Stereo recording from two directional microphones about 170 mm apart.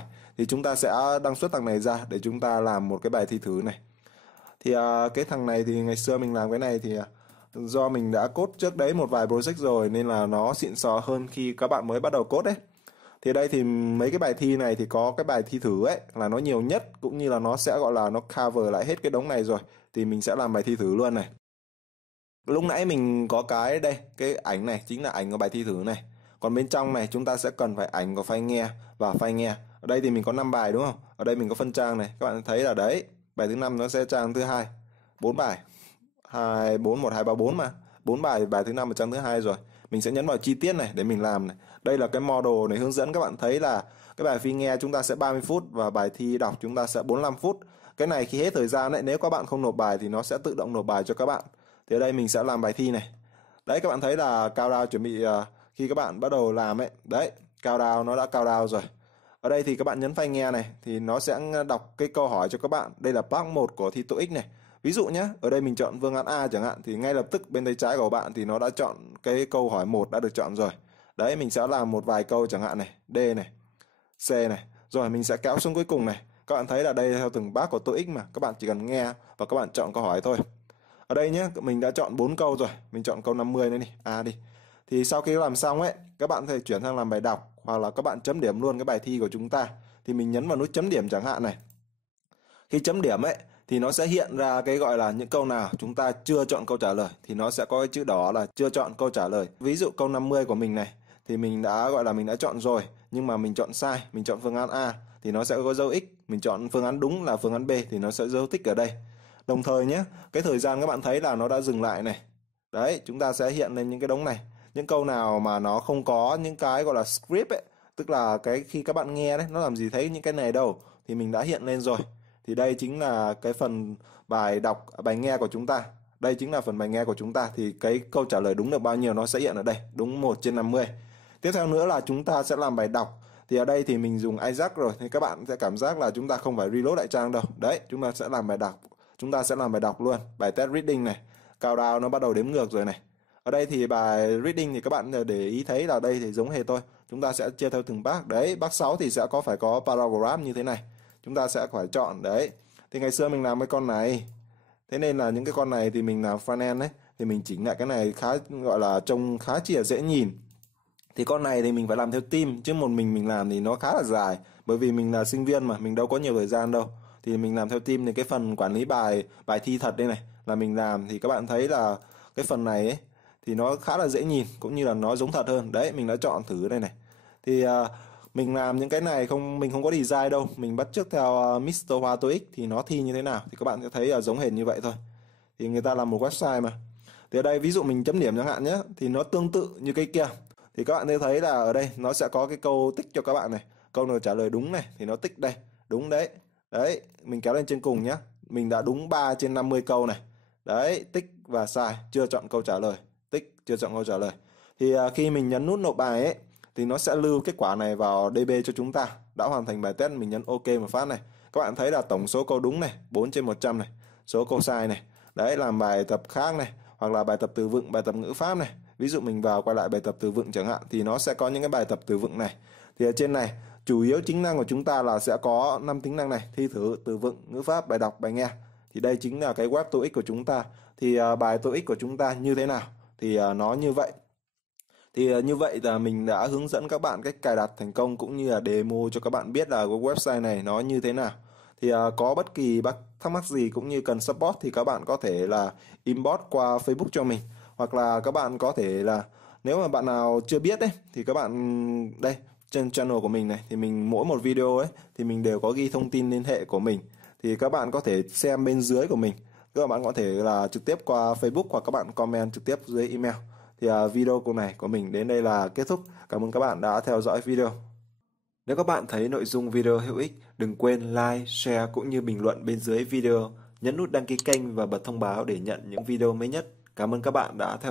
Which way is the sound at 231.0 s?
20° left (ahead or behind).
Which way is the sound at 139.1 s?
30° left (ahead or behind).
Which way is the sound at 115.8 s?
35° left (ahead or behind).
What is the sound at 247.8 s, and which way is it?
A man's voice, 25° left (ahead or behind).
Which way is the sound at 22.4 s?
35° left (ahead or behind).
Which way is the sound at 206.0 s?
20° left (ahead or behind).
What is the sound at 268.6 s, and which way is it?
Speech, centre (ahead or behind).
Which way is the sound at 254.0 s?
40° left (ahead or behind).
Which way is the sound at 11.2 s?
10° right (ahead or behind).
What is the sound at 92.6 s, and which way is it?
Speech, 35° left (ahead or behind).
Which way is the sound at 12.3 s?
25° left (ahead or behind).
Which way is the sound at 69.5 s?
35° left (ahead or behind).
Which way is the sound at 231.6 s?
10° left (ahead or behind).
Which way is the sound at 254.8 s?
20° left (ahead or behind).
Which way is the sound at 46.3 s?
25° left (ahead or behind).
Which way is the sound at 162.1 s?
25° left (ahead or behind).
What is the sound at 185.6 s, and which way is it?
Speech, 30° left (ahead or behind).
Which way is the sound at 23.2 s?
35° left (ahead or behind).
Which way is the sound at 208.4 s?
30° left (ahead or behind).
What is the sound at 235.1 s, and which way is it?
A man's voice, 30° left (ahead or behind).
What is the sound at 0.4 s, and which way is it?
Speech, 30° left (ahead or behind).